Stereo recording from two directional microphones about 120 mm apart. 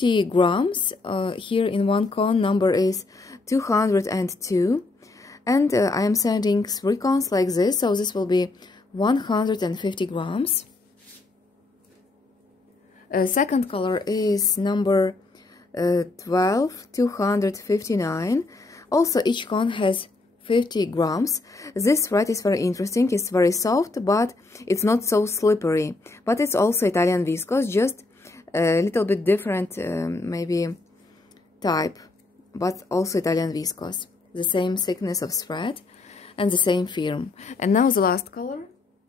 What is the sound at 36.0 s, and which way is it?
Speech, 65° left (ahead or behind).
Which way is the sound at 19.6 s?
40° left (ahead or behind).